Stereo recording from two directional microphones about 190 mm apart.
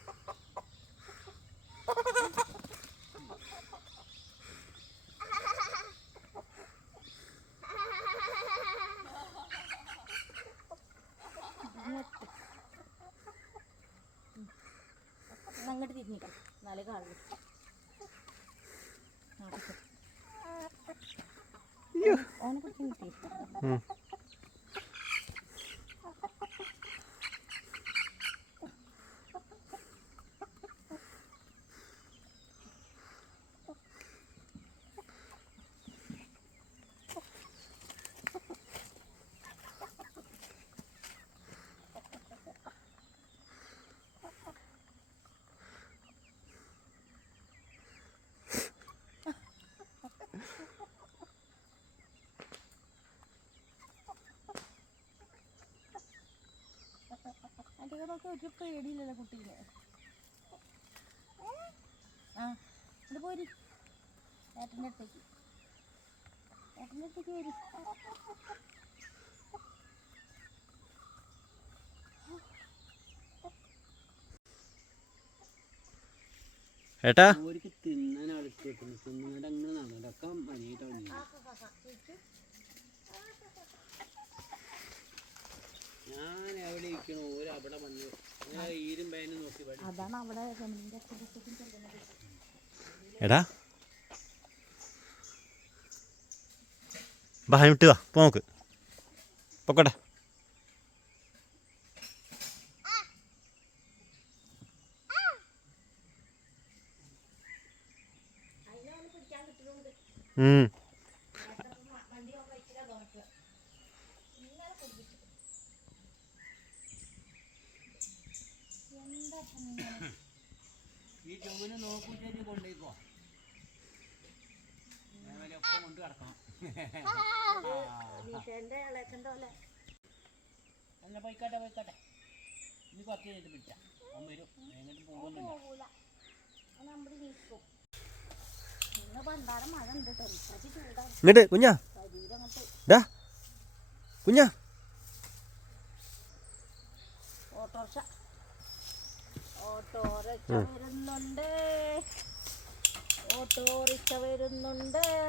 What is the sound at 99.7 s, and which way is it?
Speech, 10° right (ahead or behind).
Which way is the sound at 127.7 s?
60° right (ahead or behind).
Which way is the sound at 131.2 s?
40° right (ahead or behind).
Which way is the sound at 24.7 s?
10° right (ahead or behind).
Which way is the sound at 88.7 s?
55° right (ahead or behind).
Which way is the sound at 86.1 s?
45° right (ahead or behind).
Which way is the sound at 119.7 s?
60° right (ahead or behind).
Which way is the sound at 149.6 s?
35° left (ahead or behind).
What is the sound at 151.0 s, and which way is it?
Speech, 35° left (ahead or behind).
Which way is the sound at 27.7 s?
5° right (ahead or behind).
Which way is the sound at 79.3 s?
55° right (ahead or behind).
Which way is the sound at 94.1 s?
5° right (ahead or behind).